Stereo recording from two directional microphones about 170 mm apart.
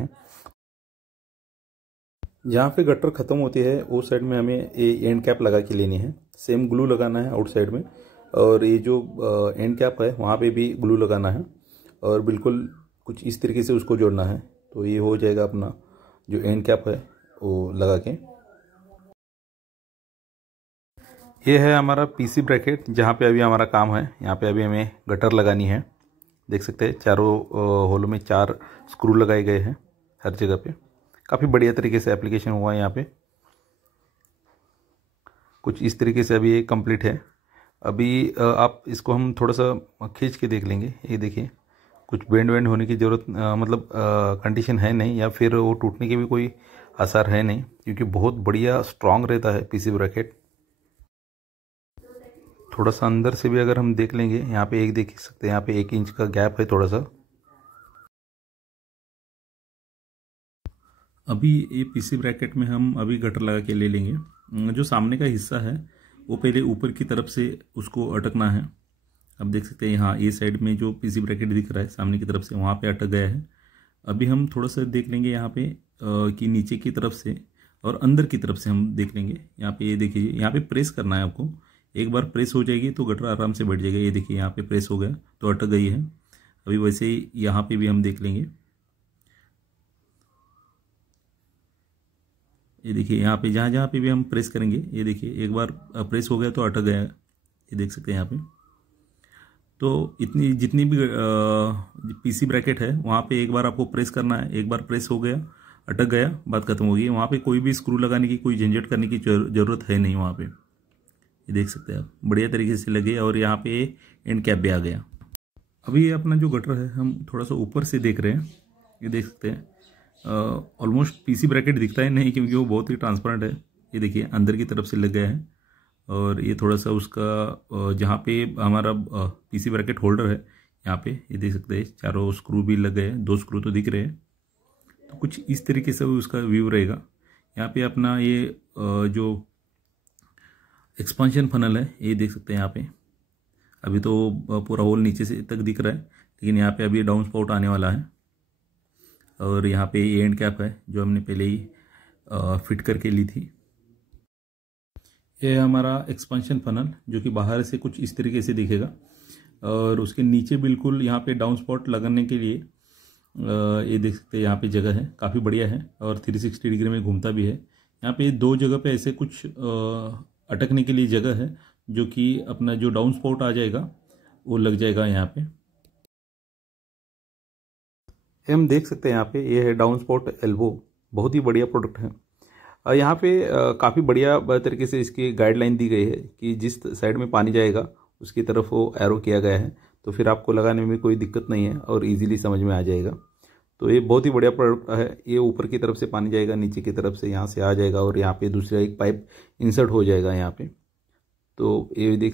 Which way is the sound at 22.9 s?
5° right (ahead or behind).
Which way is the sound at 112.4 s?
15° right (ahead or behind).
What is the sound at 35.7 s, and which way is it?
Speech, 5° right (ahead or behind).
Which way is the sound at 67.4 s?
20° right (ahead or behind).